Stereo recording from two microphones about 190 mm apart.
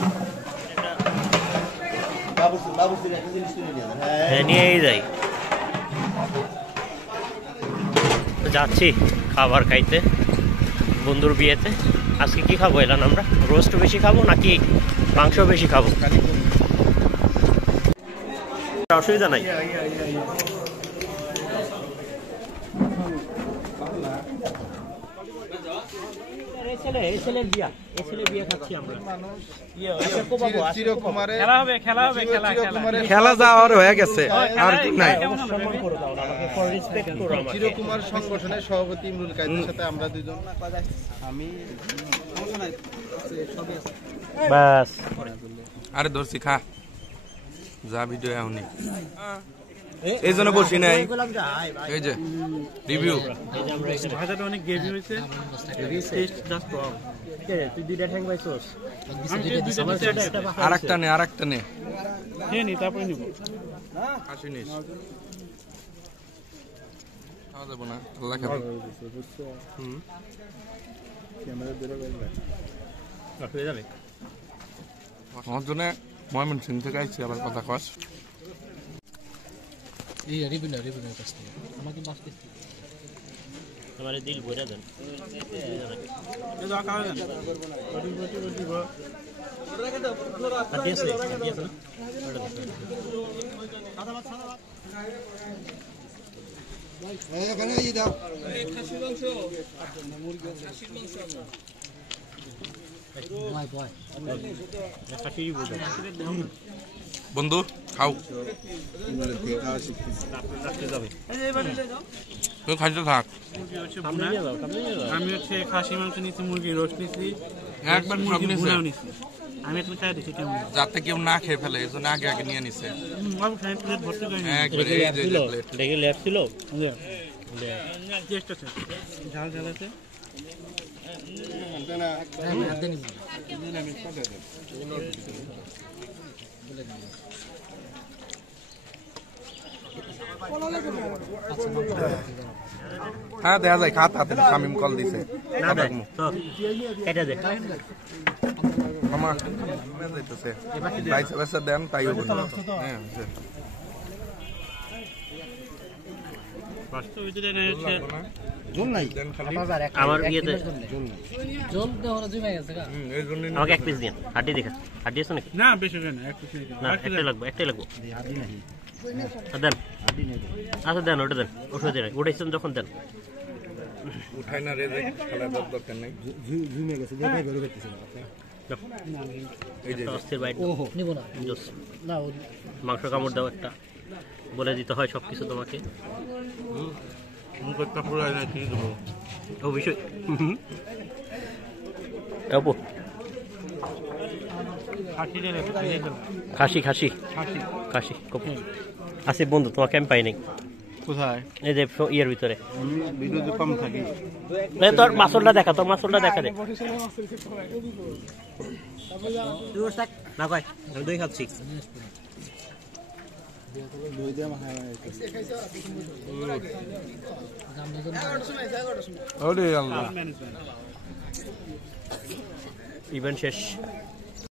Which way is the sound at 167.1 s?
Centre (ahead or behind).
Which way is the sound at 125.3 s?
50° right (ahead or behind).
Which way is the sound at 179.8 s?
5° right (ahead or behind).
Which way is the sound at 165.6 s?
60° right (ahead or behind).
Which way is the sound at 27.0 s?
25° left (ahead or behind).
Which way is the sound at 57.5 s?
15° right (ahead or behind).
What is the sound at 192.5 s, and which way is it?
A man's voice, 5° right (ahead or behind).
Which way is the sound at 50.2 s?
5° left (ahead or behind).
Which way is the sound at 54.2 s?
5° left (ahead or behind).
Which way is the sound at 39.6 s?
10° left (ahead or behind).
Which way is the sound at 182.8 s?
5° right (ahead or behind).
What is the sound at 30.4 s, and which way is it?
Speech, centre (ahead or behind).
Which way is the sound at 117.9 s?
Centre (ahead or behind).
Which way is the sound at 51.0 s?
15° right (ahead or behind).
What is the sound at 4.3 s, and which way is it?
Speech, centre (ahead or behind).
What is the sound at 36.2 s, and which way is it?
A man's voice, 35° left (ahead or behind).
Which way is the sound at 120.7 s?
Centre (ahead or behind).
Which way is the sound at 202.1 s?
5° right (ahead or behind).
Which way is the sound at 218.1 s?
65° left (ahead or behind).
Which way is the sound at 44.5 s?
10° right (ahead or behind).